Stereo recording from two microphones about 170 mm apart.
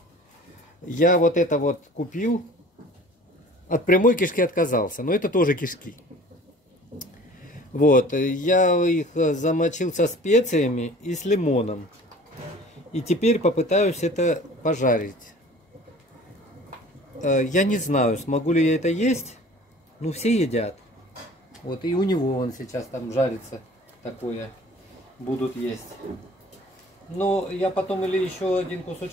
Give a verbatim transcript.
Я вот это вот купил. От прямой кишки отказался. Но это тоже кишки. Вот. Я их замочил со специями и с лимоном. И теперь попытаюсь это пожарить. Я не знаю, смогу ли я это есть. Ну, все едят. Вот, и у него он сейчас там жарится такое. Будут есть. Но я потом или еще один кусочек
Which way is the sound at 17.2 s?
45° left (ahead or behind).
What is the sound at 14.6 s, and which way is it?
Speech, 45° left (ahead or behind).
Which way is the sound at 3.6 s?
55° left (ahead or behind).